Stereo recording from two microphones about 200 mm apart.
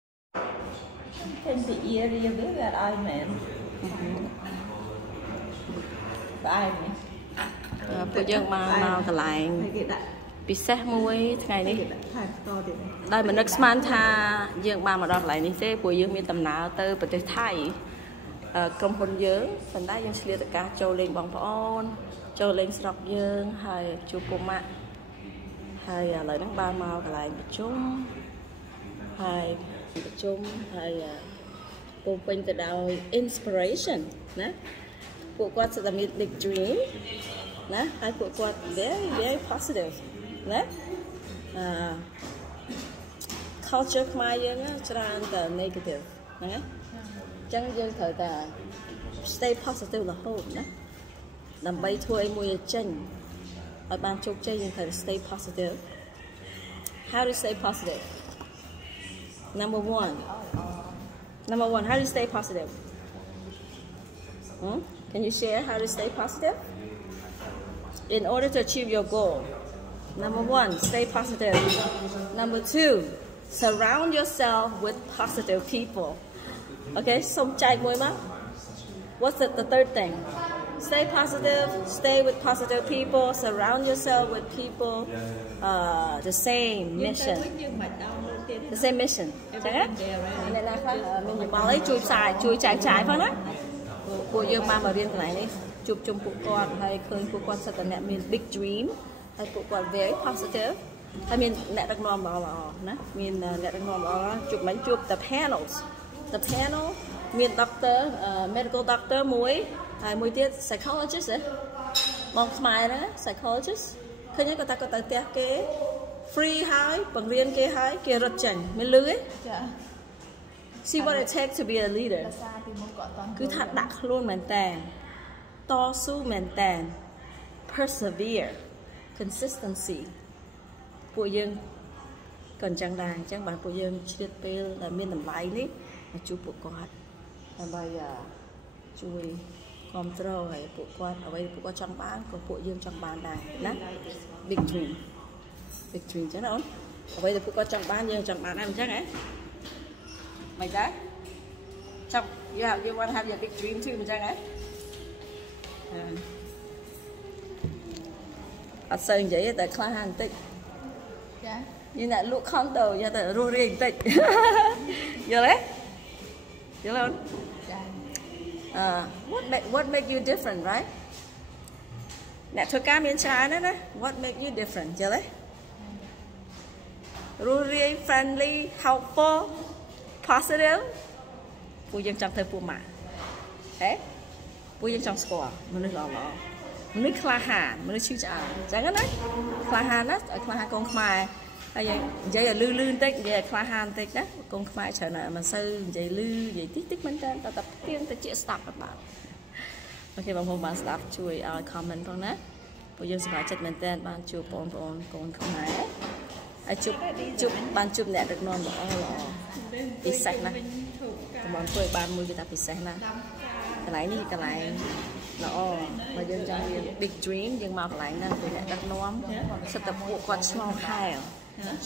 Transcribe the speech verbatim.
Can the area be that I meant? Bài này. Bây giờ mà mà cái lại bị xét môi ngày đi. Đây mình next month ha dương ba mà đọc lại ní thế buổi dương miền tầm nào tớiประเทศไทยcông hôn dương phần đá dương xịt tất cả châu lên bóng phòn châu lên sọc dương hay chú cô mạ hay lời nước ba màu cái lại một chung hay một chung hay cô quên từ đầu inspiration nè cô quát sẽ là big dream nè hay cô quát very very positive nè culture Khmer dương á cho ra negative nè chẳng dương thời ta stay positive là hôn nè làm bay thôi mùi chân ở ban chục chơi dương thời stay positive. How to stay positive? Number one. Number one, how to stay positive? Hmm? Can you share how to stay positive? In order to achieve your goal, number one, stay positive. Number two, surround yourself with positive people. Okay, so what's the, the third thing? Stay positive, stay with positive people, surround yourself with people, uh, the same mission. The same mission. Nên là mình bảo lấy chui xài, chui trái trái phải đấy. Của dương ba mà riêng cái này chụp chung của con hay khơi của con sẽ là mean big dream hay của con very positive. I mean nè đặc nom bảo là nè, mean nè đặc nom bảo chụp mấy chụp the panels, the panel, mean doctor, uh, medical doctor muối, hay muối tiết psychologist ấy, mong smile đó, psychologist, khi nhớ có ta có tới tiết kế free hay bằng riêng kế hay kia rất chảnh, mình lưới. See what it takes to be a leader. Cứ thật đặt luôn mền tàn, to su mền tàn, persevere, consistency. Bụi dương còn chẳng đàn chẳng bạn bụi dương chia bê là miền tầm lái ní mà chú bụi quạt là bây giờ chui control hay bụi quạt ở đây bụi quạt trong bán còn bụi dương trong bán đàn nè big dream big dream chứ đâu ở đây bụi quạt trong bán dương trong bán em chắc ấy mày đấy trong you have you want to have your big dream too mình chắc ấy ở sơn vậy tại class hành tích như là lúc không đầu ra tại rô riêng tịch giờ đấy giờ luôn what make what make you different right nè thôi cá miếng trái đó đấy what make you different giờ đấy rô riêng friendly helpful positive phụ dân trong thời phụ mạng thế phụ dân trong score mình được lò lò mình được kha hàn mình được chịu trả chẳng hết đấy kha hàn đó ở kha hàn con Khmer vậy vậy là lư lư tích vậy kha hàn tích đó con Khmer trở lại mà sư vậy lư vậy tích tích mình tên ta tập tiên ta chia stop các bạn ok bằng hôm bạn stop chui comment con nè phụ dân sẽ chặt mình tên bạn chụp on on con Khmer ai chụp chụp bạn chụp nè được non bỏ lò bị sạch nè bọn tôi ban mười cái tập bị sạch nè cái này đi cái này nó mà dân trong big dream nhưng mà lại năng từ nè đặt nóm sẽ tập bộ quạt small hair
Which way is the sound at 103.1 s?
10° left (ahead or behind).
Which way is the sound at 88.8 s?
10° left (ahead or behind).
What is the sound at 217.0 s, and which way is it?
A woman's voice, 10° left (ahead or behind).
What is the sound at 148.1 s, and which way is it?
Speech, 35° left (ahead or behind).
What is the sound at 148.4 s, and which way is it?
A woman's voice, 10° left (ahead or behind).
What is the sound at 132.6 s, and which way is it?
A woman's voice, 10° left (ahead or behind).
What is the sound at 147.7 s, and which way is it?
A woman's voice, 20° left (ahead or behind).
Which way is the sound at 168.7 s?
10° left (ahead or behind).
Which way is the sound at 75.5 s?
10° left (ahead or behind).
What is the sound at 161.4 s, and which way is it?
A woman's voice, 10° left (ahead or behind).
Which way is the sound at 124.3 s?
10° left (ahead or behind).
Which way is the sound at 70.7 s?
10° left (ahead or behind).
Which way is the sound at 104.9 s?
10° left (ahead or behind).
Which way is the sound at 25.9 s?
15° right (ahead or behind).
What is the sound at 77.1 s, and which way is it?
A woman's voice, 15° left (ahead or behind).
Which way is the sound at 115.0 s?
15° left (ahead or behind).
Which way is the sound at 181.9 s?
10° left (ahead or behind).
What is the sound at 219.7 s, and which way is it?
A woman's voice, 10° left (ahead or behind).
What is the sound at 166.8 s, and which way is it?
A woman's voice, 10° left (ahead or behind).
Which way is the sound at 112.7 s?
15° left (ahead or behind).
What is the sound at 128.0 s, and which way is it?
A woman's voice, 10° left (ahead or behind).